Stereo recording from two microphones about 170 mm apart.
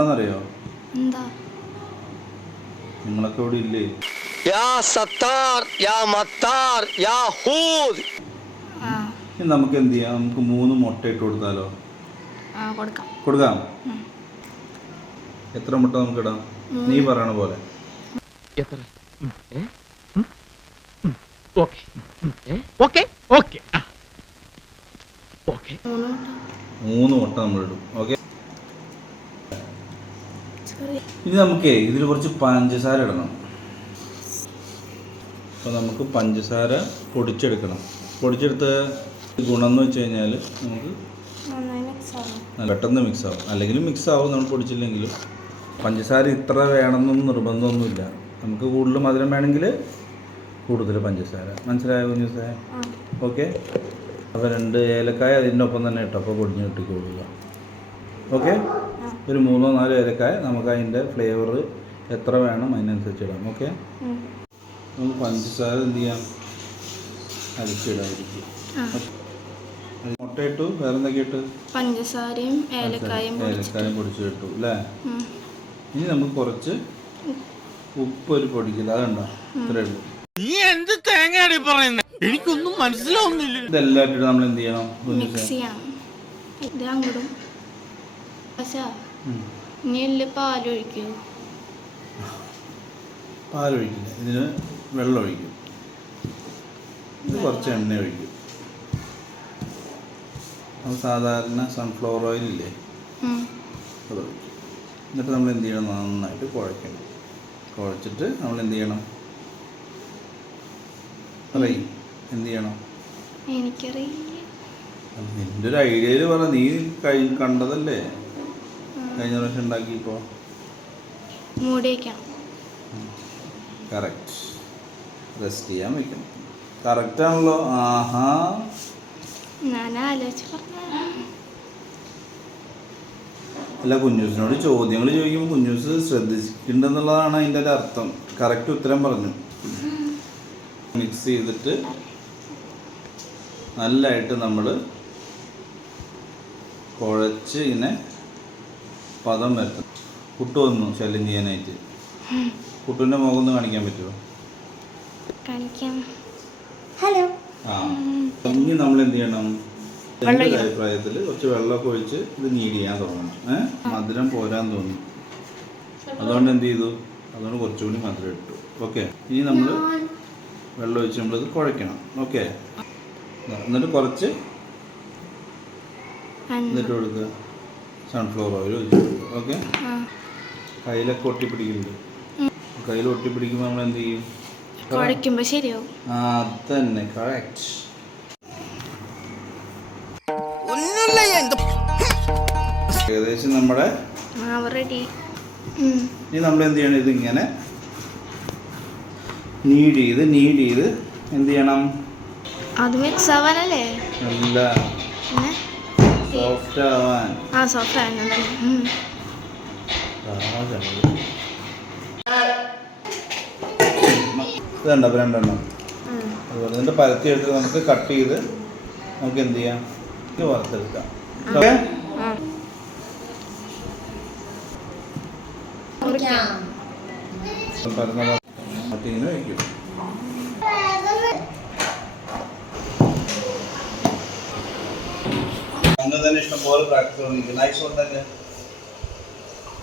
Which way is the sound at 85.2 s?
Centre (ahead or behind).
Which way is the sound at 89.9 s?
Centre (ahead or behind).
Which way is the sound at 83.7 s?
10° right (ahead or behind).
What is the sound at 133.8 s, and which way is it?
A man's voice, 15° right (ahead or behind).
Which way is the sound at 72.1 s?
Centre (ahead or behind).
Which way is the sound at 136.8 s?
15° right (ahead or behind).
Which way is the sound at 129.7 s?
5° left (ahead or behind).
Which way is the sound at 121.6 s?
Centre (ahead or behind).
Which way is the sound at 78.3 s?
10° right (ahead or behind).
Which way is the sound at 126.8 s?
20° right (ahead or behind).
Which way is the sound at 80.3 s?
Centre (ahead or behind).